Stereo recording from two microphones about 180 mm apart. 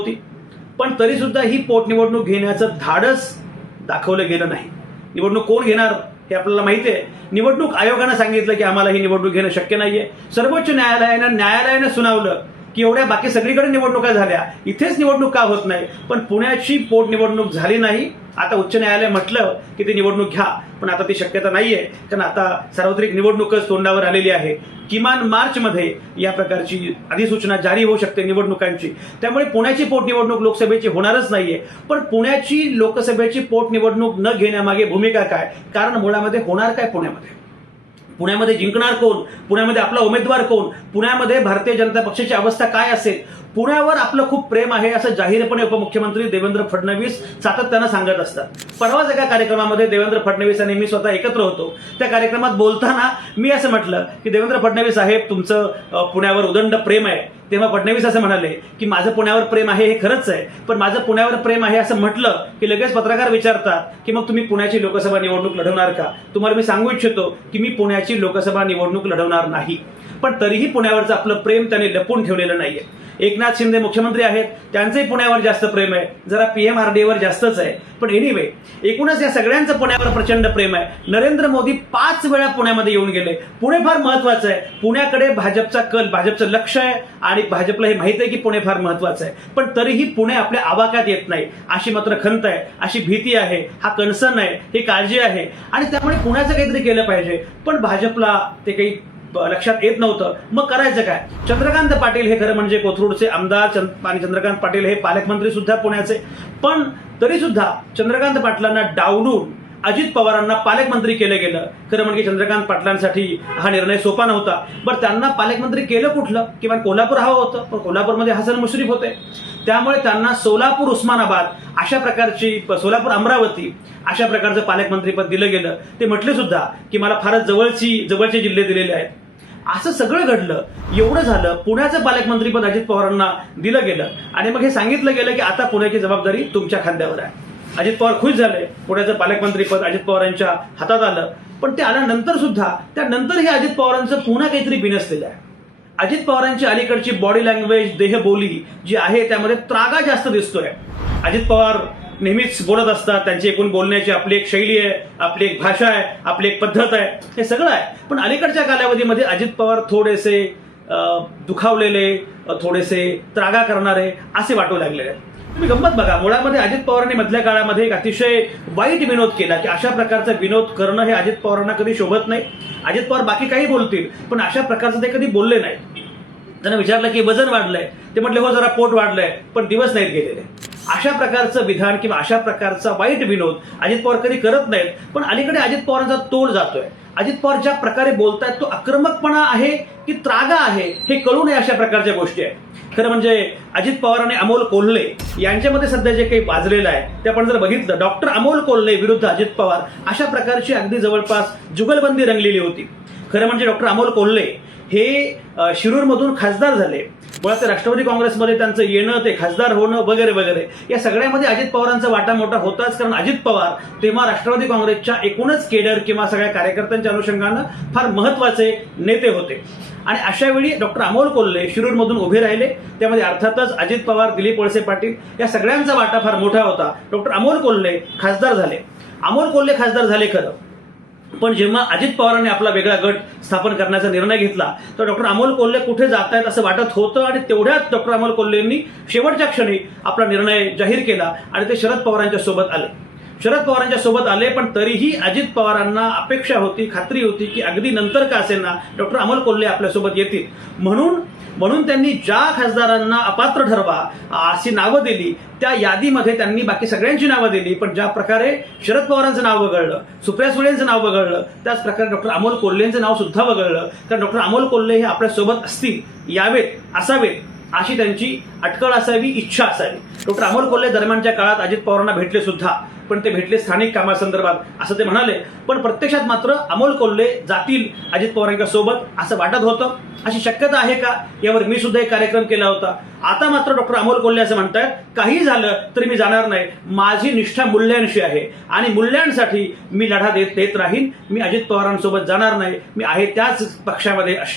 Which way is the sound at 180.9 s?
Centre (ahead or behind).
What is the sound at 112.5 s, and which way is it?
A man's voice, 5° right (ahead or behind).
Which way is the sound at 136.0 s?
5° right (ahead or behind).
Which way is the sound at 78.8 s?
5° right (ahead or behind).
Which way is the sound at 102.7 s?
5° right (ahead or behind).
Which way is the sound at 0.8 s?
5° right (ahead or behind).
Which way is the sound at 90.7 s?
5° right (ahead or behind).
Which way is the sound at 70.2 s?
5° right (ahead or behind).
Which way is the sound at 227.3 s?
5° right (ahead or behind).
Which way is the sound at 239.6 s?
5° right (ahead or behind).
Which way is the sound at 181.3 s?
5° right (ahead or behind).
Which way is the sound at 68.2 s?
5° right (ahead or behind).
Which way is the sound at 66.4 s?
5° right (ahead or behind).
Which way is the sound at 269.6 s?
5° right (ahead or behind).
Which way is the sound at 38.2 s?
5° right (ahead or behind).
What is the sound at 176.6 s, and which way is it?
Speech, 5° right (ahead or behind).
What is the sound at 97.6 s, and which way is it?
A man's voice, 5° right (ahead or behind).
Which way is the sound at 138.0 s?
5° right (ahead or behind).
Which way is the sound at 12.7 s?
5° right (ahead or behind).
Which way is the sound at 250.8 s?
5° right (ahead or behind).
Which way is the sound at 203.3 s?
5° right (ahead or behind).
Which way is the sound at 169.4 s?
10° right (ahead or behind).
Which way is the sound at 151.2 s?
5° right (ahead or behind).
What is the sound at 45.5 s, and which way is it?
Speech, 5° right (ahead or behind).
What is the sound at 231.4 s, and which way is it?
Speech, 5° right (ahead or behind).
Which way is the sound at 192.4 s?
5° right (ahead or behind).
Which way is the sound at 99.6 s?
5° right (ahead or behind).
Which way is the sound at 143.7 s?
5° right (ahead or behind).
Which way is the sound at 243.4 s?
5° right (ahead or behind).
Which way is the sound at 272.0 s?
5° right (ahead or behind).